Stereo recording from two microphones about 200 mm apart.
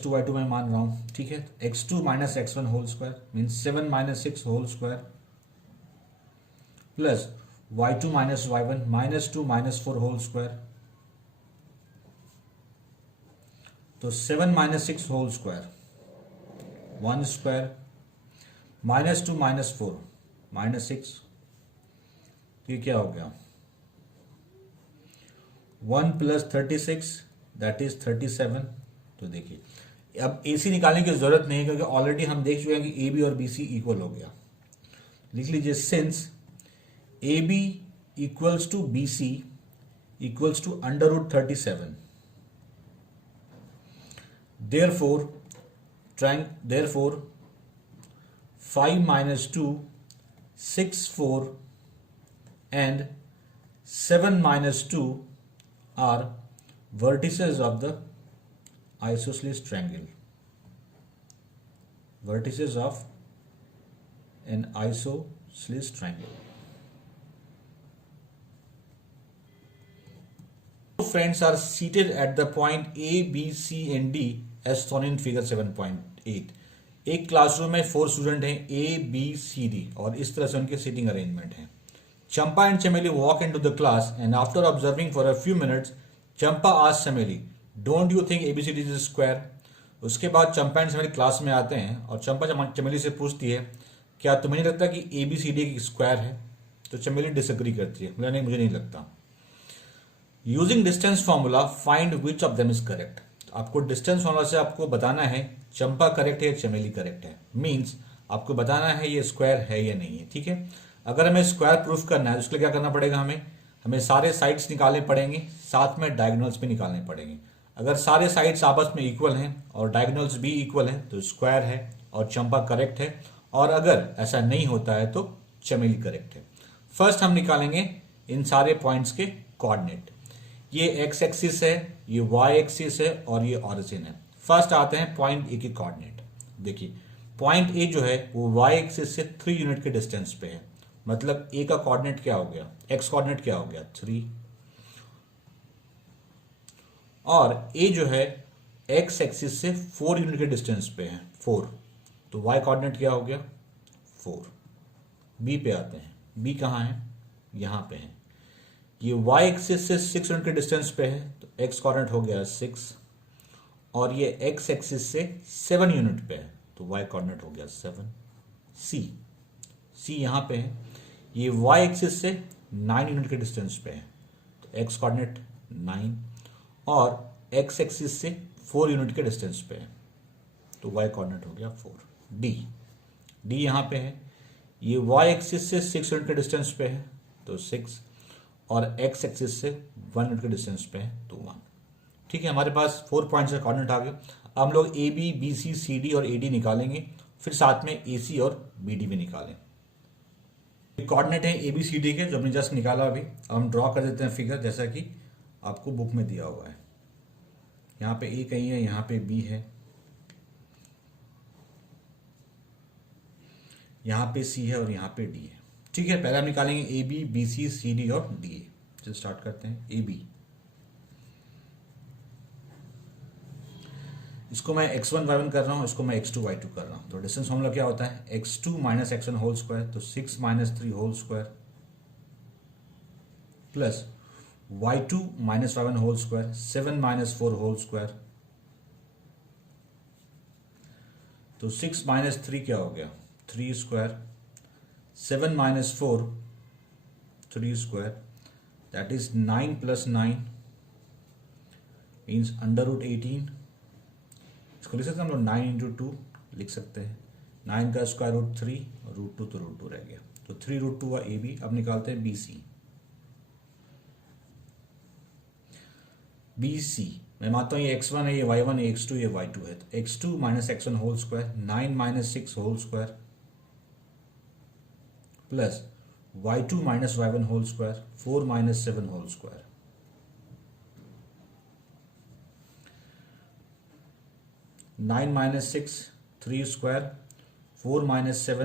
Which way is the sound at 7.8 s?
50° right (ahead or behind).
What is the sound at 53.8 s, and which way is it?
A man's voice, 45° right (ahead or behind).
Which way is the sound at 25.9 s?
50° right (ahead or behind).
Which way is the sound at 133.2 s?
35° right (ahead or behind).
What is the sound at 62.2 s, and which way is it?
Speech, 50° right (ahead or behind).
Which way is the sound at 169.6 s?
30° right (ahead or behind).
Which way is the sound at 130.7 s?
30° right (ahead or behind).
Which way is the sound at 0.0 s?
50° right (ahead or behind).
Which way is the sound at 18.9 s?
50° right (ahead or behind).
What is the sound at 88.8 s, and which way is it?
Speech, 35° right (ahead or behind).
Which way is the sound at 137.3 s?
35° right (ahead or behind).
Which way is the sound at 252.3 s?
45° right (ahead or behind).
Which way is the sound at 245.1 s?
45° right (ahead or behind).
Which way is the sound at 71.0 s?
35° right (ahead or behind).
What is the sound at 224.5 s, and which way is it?
Speech, 50° right (ahead or behind).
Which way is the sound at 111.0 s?
30° right (ahead or behind).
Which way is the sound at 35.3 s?
50° right (ahead or behind).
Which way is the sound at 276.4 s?
45° right (ahead or behind).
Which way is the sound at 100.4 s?
35° right (ahead or behind).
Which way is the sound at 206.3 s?
45° right (ahead or behind).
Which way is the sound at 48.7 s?
45° right (ahead or behind).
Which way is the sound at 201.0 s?
45° right (ahead or behind).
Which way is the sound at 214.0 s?
45° right (ahead or behind).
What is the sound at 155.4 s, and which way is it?
Speech, 35° right (ahead or behind).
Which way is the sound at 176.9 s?
30° right (ahead or behind).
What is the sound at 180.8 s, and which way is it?
A man's voice, 35° right (ahead or behind).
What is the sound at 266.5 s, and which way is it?
Speech, 45° right (ahead or behind).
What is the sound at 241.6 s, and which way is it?
Speech, 45° right (ahead or behind).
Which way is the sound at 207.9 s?
45° right (ahead or behind).